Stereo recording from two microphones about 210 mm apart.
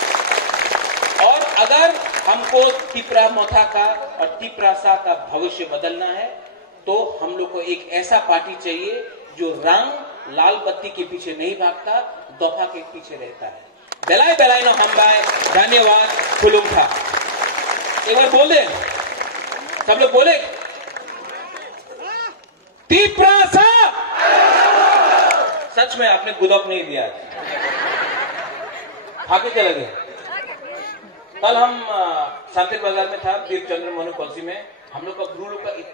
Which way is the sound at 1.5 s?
45° right (ahead or behind).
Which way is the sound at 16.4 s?
45° right (ahead or behind).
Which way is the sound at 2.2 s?
45° right (ahead or behind).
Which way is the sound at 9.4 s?
45° right (ahead or behind).